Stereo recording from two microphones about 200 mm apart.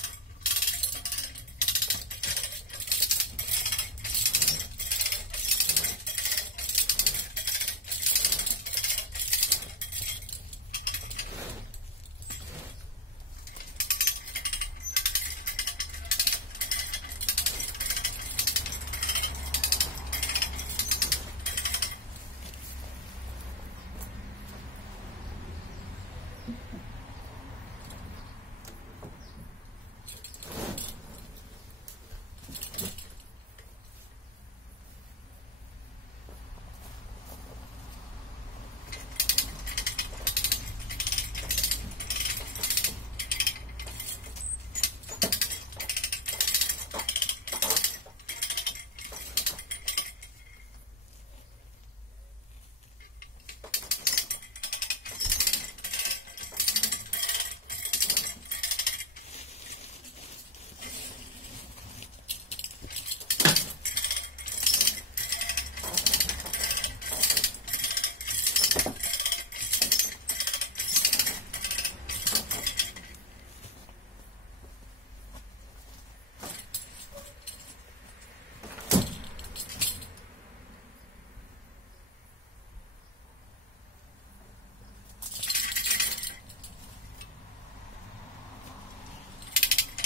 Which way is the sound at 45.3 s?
45° left (ahead or behind).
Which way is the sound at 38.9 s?
45° left (ahead or behind).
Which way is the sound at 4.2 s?
45° left (ahead or behind).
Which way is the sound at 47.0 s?
45° left (ahead or behind).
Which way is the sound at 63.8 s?
45° left (ahead or behind).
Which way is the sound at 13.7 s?
45° left (ahead or behind).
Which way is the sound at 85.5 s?
45° left (ahead or behind).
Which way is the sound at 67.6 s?
45° left (ahead or behind).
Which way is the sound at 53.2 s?
45° left (ahead or behind).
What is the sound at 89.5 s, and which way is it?
Keys jangling, 45° left (ahead or behind).